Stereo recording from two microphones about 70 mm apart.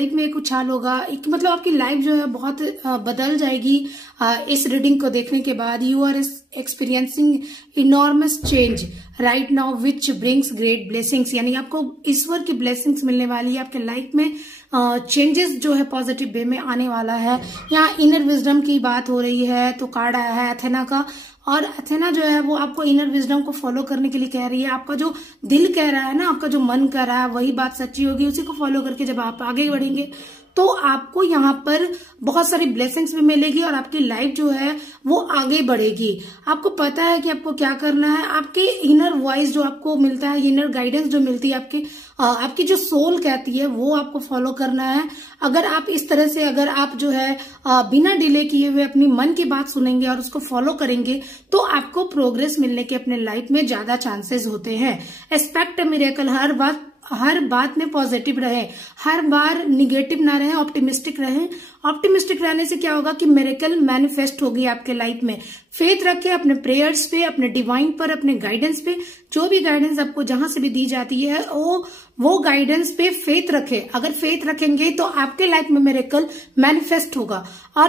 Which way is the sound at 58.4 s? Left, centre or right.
Right.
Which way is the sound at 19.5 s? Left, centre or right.
Right.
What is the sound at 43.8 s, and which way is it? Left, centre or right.
Speech, right.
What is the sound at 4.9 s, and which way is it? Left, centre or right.
Speech, right.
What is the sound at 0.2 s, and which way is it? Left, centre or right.
Speech, right.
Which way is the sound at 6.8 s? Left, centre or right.
Right.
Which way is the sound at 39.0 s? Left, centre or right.
Right.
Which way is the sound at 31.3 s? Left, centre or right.
Right.